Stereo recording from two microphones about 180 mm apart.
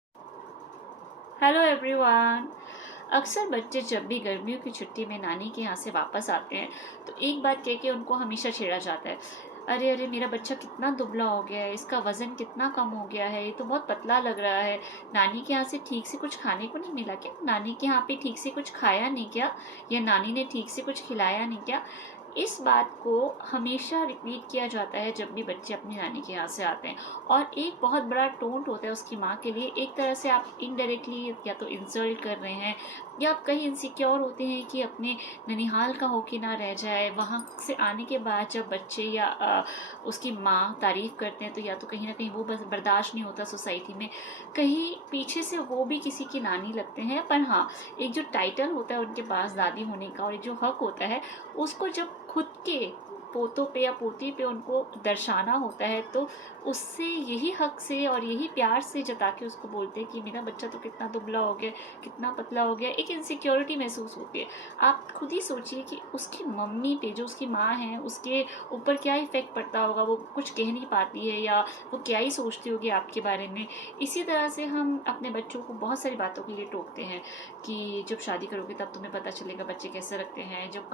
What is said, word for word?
Hello everyone. अक्सर बच्चे जब भी गर्मियों की छुट्टी में नानी के यहाँ से वापस आते हैं तो एक बात कह के उनको हमेशा छेड़ा जाता है, अरे अरे मेरा बच्चा कितना दुबला हो गया है, इसका वज़न कितना कम हो गया है, ये तो बहुत पतला लग रहा है। नानी के यहाँ से ठीक से कुछ खाने को नहीं मिला क्या? नानी के यहाँ पे ठीक से कुछ खाया नहीं क्या? या नानी ने ठीक से कुछ खिलाया नहीं क्या? इस बात को हमेशा रिपीट किया जाता है जब भी बच्चे अपनी नानी के यहाँ से आते हैं, और एक बहुत बड़ा टोंट होता है उसकी माँ के लिए। एक तरह से आप इनडायरेक्टली या तो इंसल्ट कर रहे हैं या आप कहीं इनसिक्योर होते हैं कि अपने ननिहाल का होके ना रह जाए। वहाँ से आने के बाद जब बच्चे या आ, उसकी माँ तारीफ़ करते हैं तो या तो कहीं ना कहीं वो बर्दाश्त नहीं होता सोसाइटी में, कहीं पीछे से वो भी किसी की नानी लगते हैं। पर हाँ, एक जो टाइटल होता है उनके पास दादी होने का और एक जो हक होता है उसको जब खुद के पोतों पे या पोती पे उनको दर्शाना होता है तो उससे यही हक से और यही प्यार से जता के उसको बोलते हैं कि मेरा बच्चा तो कितना दुबला हो गया, कितना पतला हो गया। एक इनसिक्योरिटी महसूस होती है। आप खुद ही सोचिए कि उसकी मम्मी पे, जो उसकी माँ है, उसके ऊपर क्या इफ़ेक्ट पड़ता होगा। वो कुछ कह नहीं पाती है या वो क्या ही सोचती होगी आपके बारे में। इसी तरह से हम अपने बच्चों को बहुत सारी बातों के लिए टोकते हैं कि जब शादी करोगे तब तुम्हें पता चलेगा बच्चे कैसे रखते हैं, जब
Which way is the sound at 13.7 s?
90° left.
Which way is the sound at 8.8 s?
90° left.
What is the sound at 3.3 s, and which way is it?
A woman's voice, 15° left (ahead or behind).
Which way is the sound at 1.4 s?
90° left.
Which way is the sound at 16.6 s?
15° left (ahead or behind).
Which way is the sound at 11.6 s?
90° left.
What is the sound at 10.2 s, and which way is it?
A woman's voice, 80° left.